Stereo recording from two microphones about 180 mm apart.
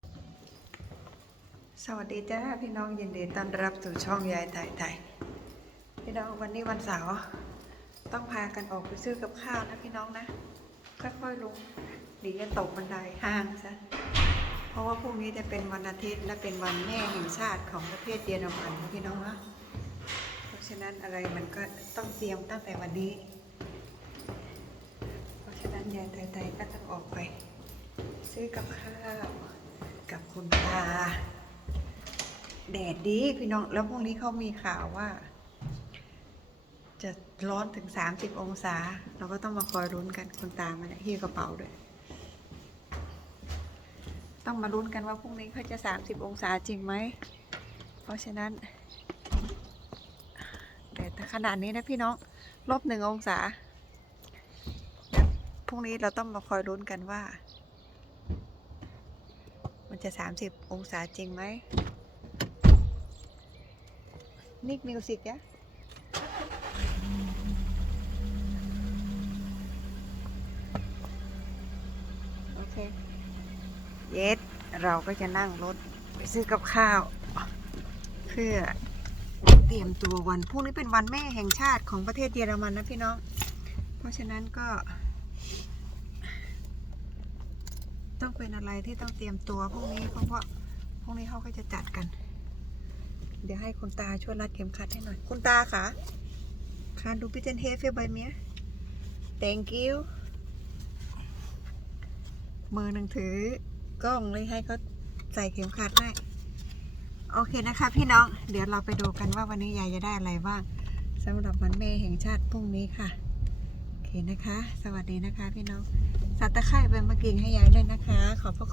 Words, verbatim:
สวัสดีจ้าพี่น้องยินดีต้อนรับสู่ช่องยายไถ่ไถ่พี่น้องวันนี้วันเสาร์ต้องพากันออกไปซื้อกับข้าวนะพี่น้องนะค่อยๆลงดีจะตกบันไดห้างซะเพราะว่าพรุ่งนี้จะเป็นวันอาทิตย์และเป็นวันแม่แห่งชาติของประเทศเยอรมันพี่น้องนะเพราะฉะนั้นอะไรมันก็ต้องเตรียมตั้งแต่วันนี้เพราะฉะนั้นยายไถ่ไถ่ก็ต้องออกไปซื้อกับข้าวกับคุณตาแดดดีพี่น้องแล้วพรุ่งนี้เขามีข่าวว่าจะร้อนถึงสามสิบองศาเราก็ต้องมาคอยลุ้นกันคุณตามาเนี่ยหิ้วกระเป๋าด้วยต้องมาลุ้นกันว่าพรุ่งนี้เขาจะสามสิบองศาจริงไหมเพราะฉะนั้นแต่ขนาดนี้นะพี่น้องลบหนึ่งองศาพรุ่งนี้เราต้องมาคอยลุ้นกันว่ามันจะสามสิบองศาจริงไหมนิกมิวสิกยะโอเคเยสเราก็จะนั่งรถไปซื้อกับข้าวเพื่อเตรียมตัววันพรุ่งนี้เป็นวันแม่แห่งชาติของประเทศเยอรมันนะพี่น้องเพราะฉะนั้นก็ต้องเป็นอะไรที่ต้องเตรียมตัวพรุ่งนี้เพราะว่าพรุ่งนี้เขาก็จะจัดกันเดี๋ยวให้คุณตาช่วยรัดเข็มขัดให้หน่อยคุณตาค่ะคานดูพิเศษเฮฟเฟอร์ใบเมีย thank you มือหนึ่งถือกล้องเลยให้เขาใส่เข็มขัดให้โอเคนะคะพี่น้องเดี๋ยวเราไปดูกันว่าวันนี้ยายจะได้อะไรบ้างสำหรับวันแม่แห่งชาติพรุ่งนี้ค่ะโอเคนะคะสวัสดีนะคะพี่น้องสัตว์ตะไคร้ไปมากินให้ยายด้วยนะคะขอบพระคุณ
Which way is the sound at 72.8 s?
35° right (ahead or behind).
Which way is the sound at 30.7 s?
Centre (ahead or behind).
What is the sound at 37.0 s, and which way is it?
A woman's voice, centre (ahead or behind).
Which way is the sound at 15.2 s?
Centre (ahead or behind).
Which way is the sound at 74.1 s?
Centre (ahead or behind).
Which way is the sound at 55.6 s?
5° left (ahead or behind).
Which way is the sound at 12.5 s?
Centre (ahead or behind).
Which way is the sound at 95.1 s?
10° right (ahead or behind).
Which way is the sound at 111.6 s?
65° left (ahead or behind).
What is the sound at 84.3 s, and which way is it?
Speech, 5° left (ahead or behind).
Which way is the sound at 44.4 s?
10° left (ahead or behind).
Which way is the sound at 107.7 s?
5° left (ahead or behind).